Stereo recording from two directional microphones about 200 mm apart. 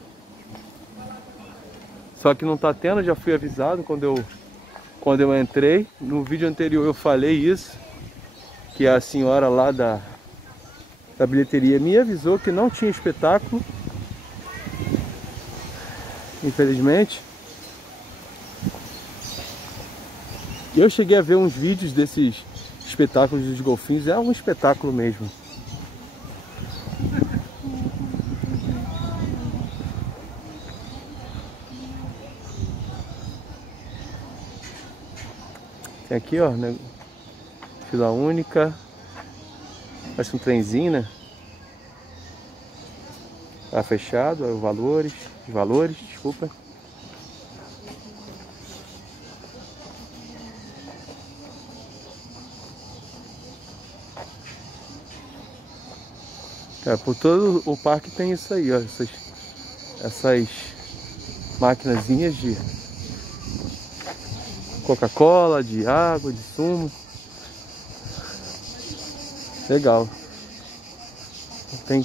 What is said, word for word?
Só que não tá tendo, já fui avisado quando eu, quando eu entrei. No vídeo anterior eu falei isso, que a senhora lá da, da bilheteria me avisou que não tinha espetáculo. Infelizmente. Eu cheguei a ver uns vídeos desses espetáculos dos golfinhos, é um espetáculo mesmo. Tem aqui, ó, né? Fila única. Parece um trenzinho, né? Tá fechado, ó, os valores, os valores, desculpa. É, por todo o parque tem isso aí, ó, essas, essas maquinazinhas de Coca-Cola, de água, de sumo. Legal. Tem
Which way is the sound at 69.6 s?
20° left (ahead or behind).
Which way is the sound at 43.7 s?
5° right (ahead or behind).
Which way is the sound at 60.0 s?
10° left (ahead or behind).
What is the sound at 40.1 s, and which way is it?
Speech, 5° right (ahead or behind).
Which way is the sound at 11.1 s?
10° left (ahead or behind).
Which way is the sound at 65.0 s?
5° left (ahead or behind).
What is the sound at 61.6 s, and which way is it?
Speech, 10° right (ahead or behind).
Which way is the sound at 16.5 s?
15° left (ahead or behind).